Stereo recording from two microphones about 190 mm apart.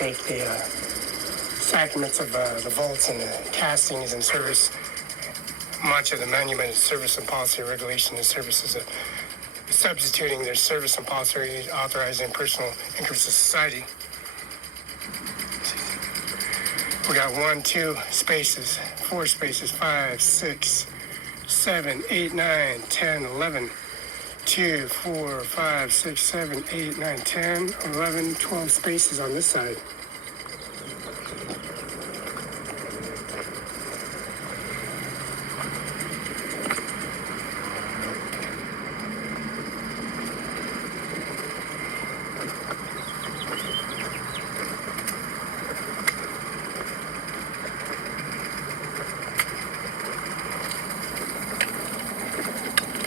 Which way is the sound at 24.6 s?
15° right (ahead or behind).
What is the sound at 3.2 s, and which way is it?
Speech, 15° right (ahead or behind).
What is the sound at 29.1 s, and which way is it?
Speech, 40° right (ahead or behind).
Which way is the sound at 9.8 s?
15° right (ahead or behind).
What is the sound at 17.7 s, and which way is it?
Speech, 15° right (ahead or behind).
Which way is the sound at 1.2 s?
40° right (ahead or behind).